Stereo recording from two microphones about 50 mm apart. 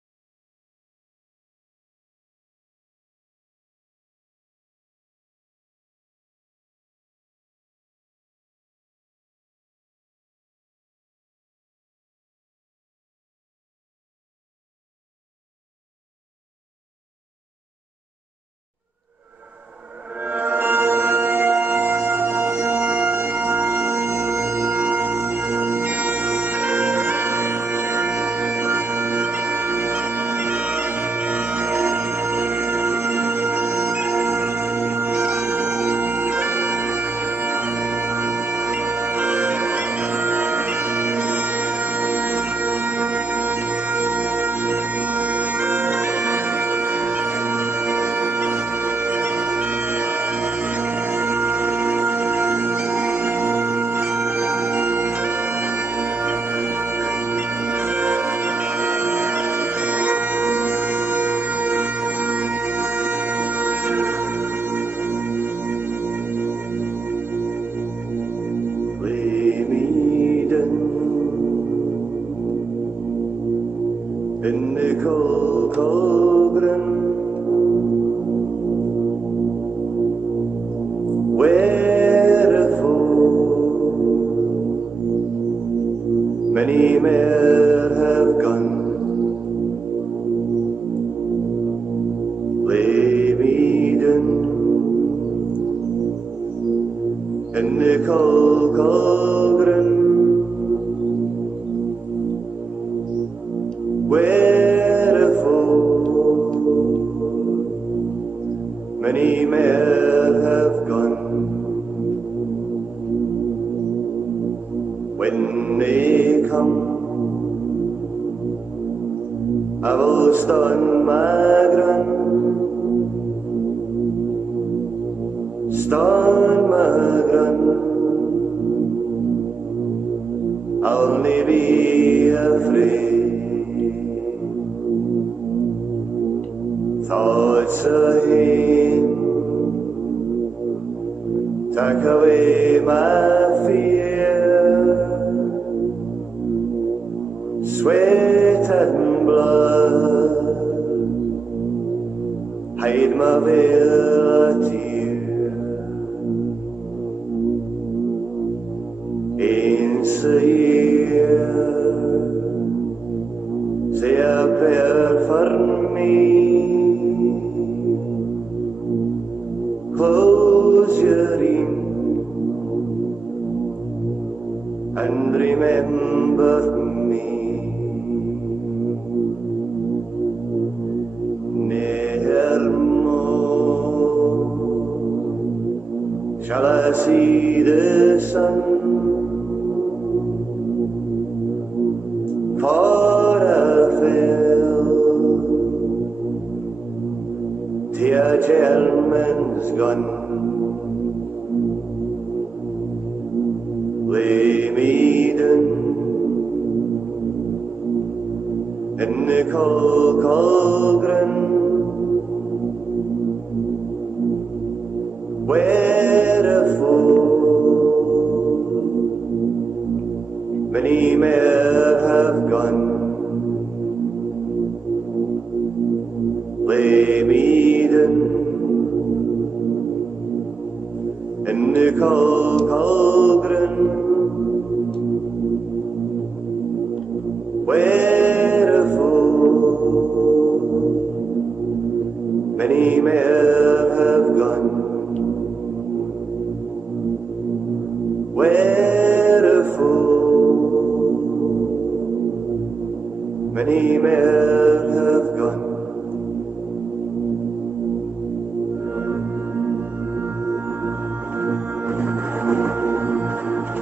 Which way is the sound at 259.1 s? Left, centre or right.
Right.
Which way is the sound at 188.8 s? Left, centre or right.
Centre.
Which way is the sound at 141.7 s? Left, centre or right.
Right.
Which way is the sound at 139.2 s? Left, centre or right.
Centre.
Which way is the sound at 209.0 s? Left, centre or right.
Right.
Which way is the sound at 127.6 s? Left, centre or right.
Centre.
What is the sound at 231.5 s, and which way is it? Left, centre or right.
Mantra, right.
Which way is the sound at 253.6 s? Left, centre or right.
Right.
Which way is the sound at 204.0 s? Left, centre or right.
Right.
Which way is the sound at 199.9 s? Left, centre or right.
Centre.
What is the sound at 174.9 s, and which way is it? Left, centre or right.
Mantra, right.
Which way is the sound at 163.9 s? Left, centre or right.
Right.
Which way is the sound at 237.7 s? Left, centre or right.
Right.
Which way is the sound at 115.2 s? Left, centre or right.
Right.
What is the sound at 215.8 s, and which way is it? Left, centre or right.
Music, right.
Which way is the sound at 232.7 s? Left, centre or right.
Right.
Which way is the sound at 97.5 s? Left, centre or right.
Right.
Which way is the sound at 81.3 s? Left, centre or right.
Right.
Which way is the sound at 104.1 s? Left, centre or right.
Right.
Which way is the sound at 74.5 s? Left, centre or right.
Right.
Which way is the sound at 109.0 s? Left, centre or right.
Right.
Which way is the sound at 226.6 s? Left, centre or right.
Right.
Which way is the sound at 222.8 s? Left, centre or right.
Centre.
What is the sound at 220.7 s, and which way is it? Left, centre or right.
Mantra, right.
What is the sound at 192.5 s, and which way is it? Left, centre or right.
Music, right.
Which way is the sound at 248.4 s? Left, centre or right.
Right.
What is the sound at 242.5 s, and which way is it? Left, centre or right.
Mantra, right.